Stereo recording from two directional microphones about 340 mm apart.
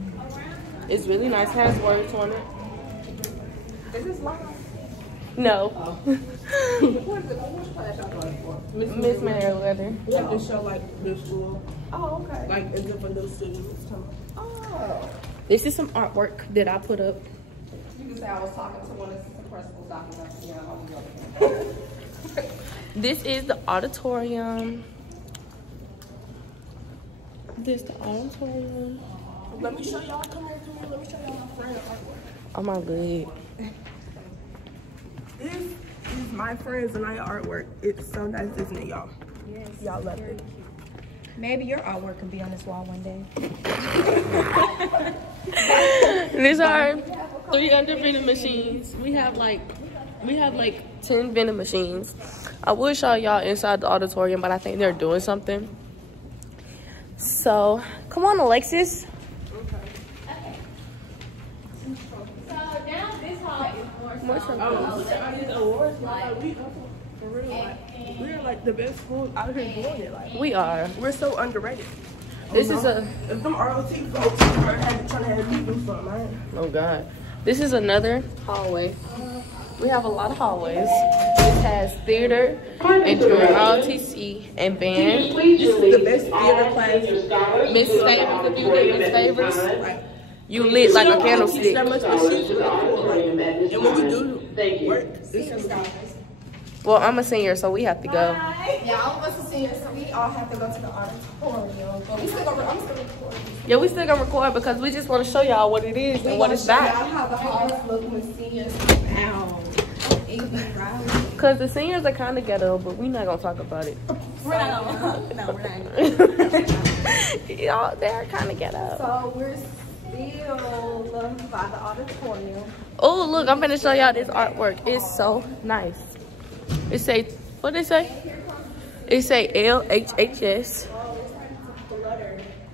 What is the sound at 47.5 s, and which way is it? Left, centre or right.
A woman's voice, centre.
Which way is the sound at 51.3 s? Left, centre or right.
Centre.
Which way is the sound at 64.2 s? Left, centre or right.
Right.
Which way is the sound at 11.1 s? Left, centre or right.
Left.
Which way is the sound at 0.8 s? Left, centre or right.
Centre.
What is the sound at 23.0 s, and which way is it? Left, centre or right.
Speech, centre.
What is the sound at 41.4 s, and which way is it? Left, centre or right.
A woman's voice, left.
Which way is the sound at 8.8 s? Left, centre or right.
Centre.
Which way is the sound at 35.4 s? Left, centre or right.
Centre.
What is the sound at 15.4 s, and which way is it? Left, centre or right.
Speech, centre.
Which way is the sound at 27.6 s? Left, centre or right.
Left.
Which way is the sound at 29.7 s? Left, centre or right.
Centre.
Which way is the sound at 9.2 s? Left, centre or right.
Centre.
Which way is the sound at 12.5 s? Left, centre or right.
Left.